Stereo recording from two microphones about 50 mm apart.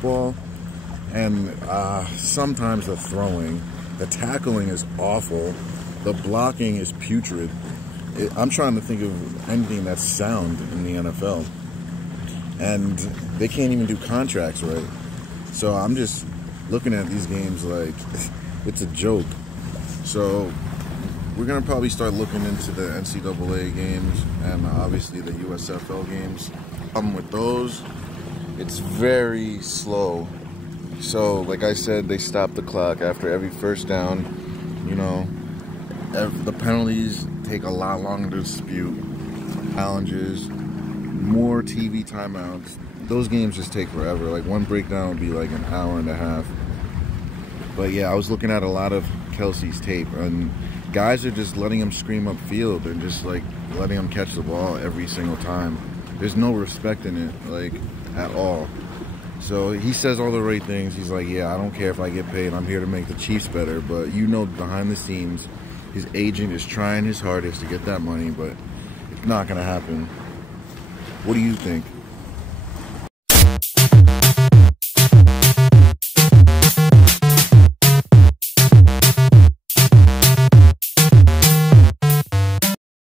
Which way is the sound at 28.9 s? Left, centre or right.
Centre.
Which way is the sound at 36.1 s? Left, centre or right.
Left.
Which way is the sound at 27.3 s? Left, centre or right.
Centre.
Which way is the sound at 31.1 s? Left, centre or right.
Left.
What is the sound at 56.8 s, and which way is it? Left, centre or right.
Speech, right.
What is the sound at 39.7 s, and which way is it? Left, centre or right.
Speech, centre.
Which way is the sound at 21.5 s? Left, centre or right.
Centre.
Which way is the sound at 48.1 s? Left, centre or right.
Right.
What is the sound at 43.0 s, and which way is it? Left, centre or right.
Speech, centre.